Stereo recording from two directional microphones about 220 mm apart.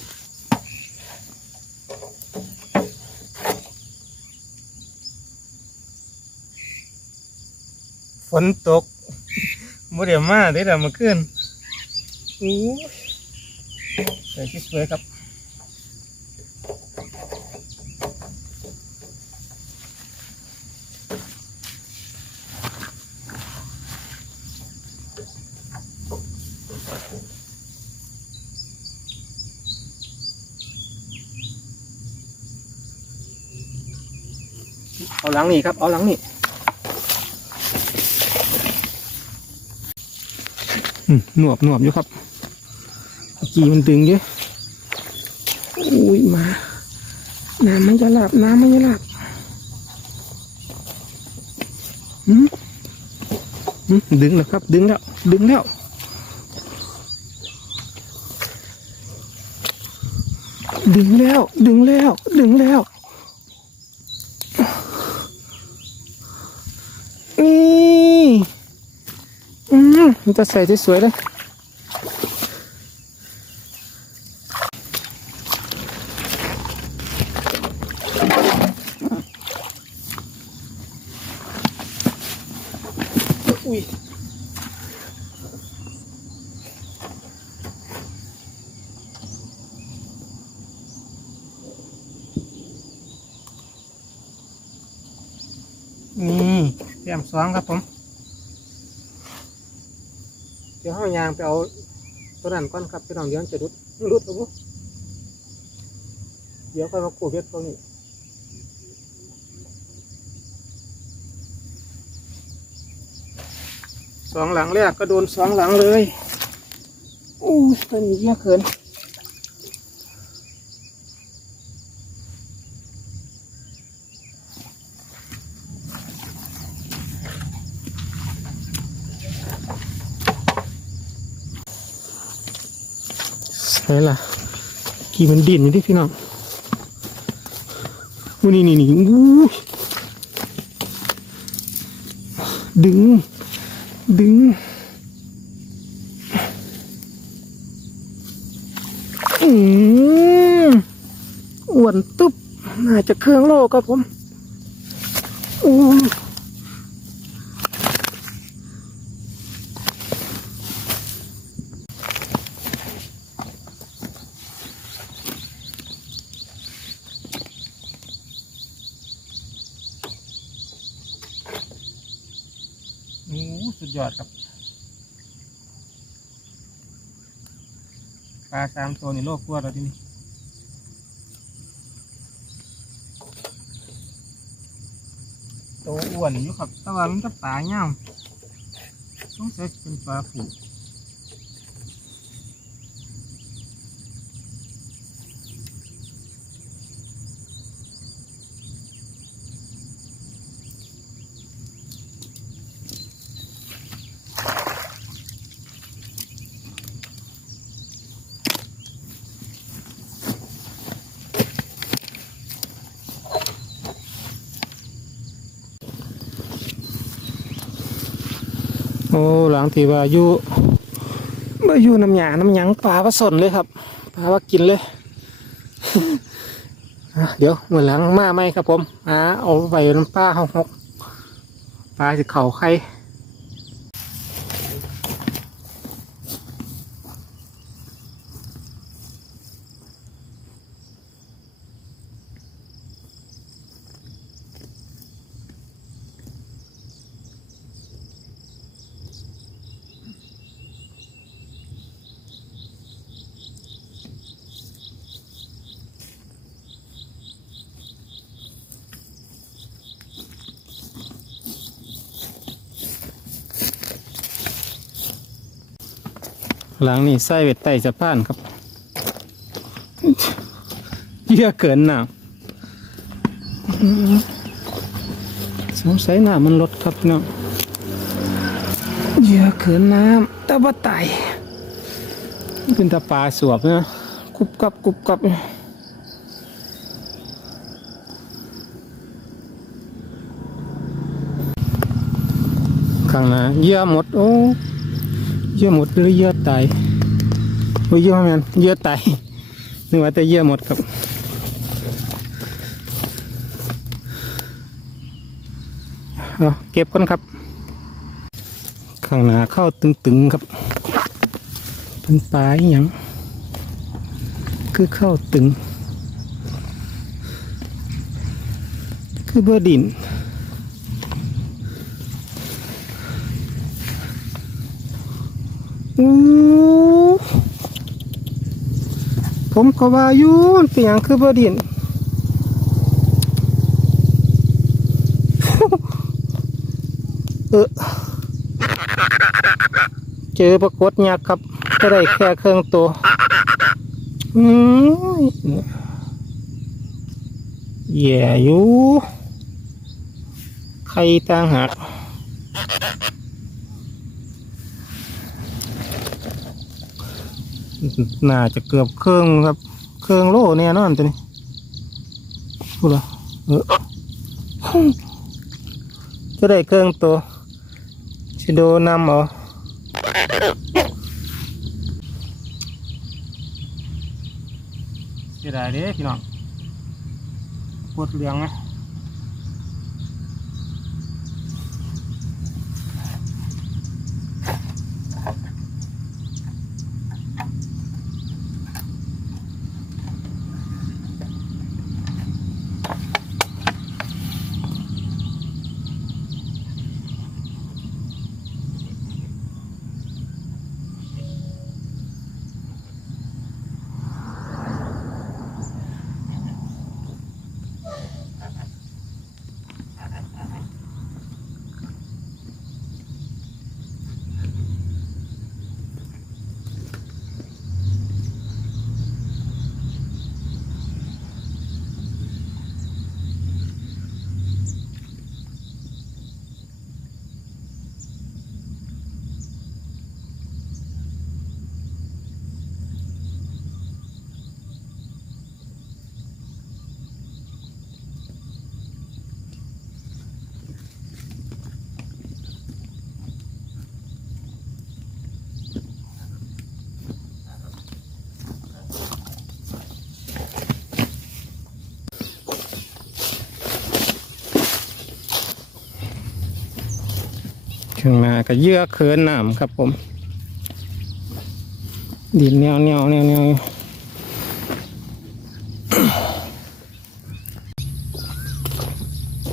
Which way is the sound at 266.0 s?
15° left (ahead or behind).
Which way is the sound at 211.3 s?
40° left (ahead or behind).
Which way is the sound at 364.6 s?
10° left (ahead or behind).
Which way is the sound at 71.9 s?
20° left (ahead or behind).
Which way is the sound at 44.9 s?
10° left (ahead or behind).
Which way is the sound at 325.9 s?
35° left (ahead or behind).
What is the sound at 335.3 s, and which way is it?
Roaring cats, 10° left (ahead or behind).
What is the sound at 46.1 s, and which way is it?
Speech, 50° left (ahead or behind).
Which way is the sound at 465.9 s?
35° left (ahead or behind).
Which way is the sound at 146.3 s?
40° left (ahead or behind).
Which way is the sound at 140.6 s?
30° left (ahead or behind).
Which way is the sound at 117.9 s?
20° left (ahead or behind).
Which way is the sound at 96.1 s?
5° left (ahead or behind).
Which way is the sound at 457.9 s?
35° left (ahead or behind).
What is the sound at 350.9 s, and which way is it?
Speech, 5° left (ahead or behind).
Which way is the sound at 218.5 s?
20° left (ahead or behind).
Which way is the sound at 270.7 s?
20° left (ahead or behind).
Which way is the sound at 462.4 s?
35° left (ahead or behind).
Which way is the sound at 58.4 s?
15° left (ahead or behind).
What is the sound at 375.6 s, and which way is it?
Speech, 5° right (ahead or behind).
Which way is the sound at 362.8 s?
15° left (ahead or behind).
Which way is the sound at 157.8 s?
5° left (ahead or behind).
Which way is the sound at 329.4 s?
15° left (ahead or behind).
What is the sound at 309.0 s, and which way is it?
Speech, 30° left (ahead or behind).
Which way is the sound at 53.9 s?
40° left (ahead or behind).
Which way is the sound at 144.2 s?
40° left (ahead or behind).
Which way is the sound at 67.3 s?
30° left (ahead or behind).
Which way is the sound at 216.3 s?
20° left (ahead or behind).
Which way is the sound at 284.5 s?
30° left (ahead or behind).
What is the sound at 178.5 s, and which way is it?
Speech, 5° left (ahead or behind).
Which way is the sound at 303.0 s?
25° left (ahead or behind).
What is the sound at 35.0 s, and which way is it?
Speech, 5° left (ahead or behind).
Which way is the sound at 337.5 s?
15° left (ahead or behind).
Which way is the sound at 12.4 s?
Centre (ahead or behind).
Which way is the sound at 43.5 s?
35° left (ahead or behind).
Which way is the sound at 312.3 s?
45° left (ahead or behind).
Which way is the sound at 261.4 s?
20° left (ahead or behind).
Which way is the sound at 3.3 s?
10° left (ahead or behind).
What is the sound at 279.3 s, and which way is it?
Speech, 45° left (ahead or behind).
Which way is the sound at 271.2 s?
25° left (ahead or behind).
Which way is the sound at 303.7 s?
20° left (ahead or behind).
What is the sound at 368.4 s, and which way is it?
Speech, 10° left (ahead or behind).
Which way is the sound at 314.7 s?
40° left (ahead or behind).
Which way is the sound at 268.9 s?
15° left (ahead or behind).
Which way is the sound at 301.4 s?
20° left (ahead or behind).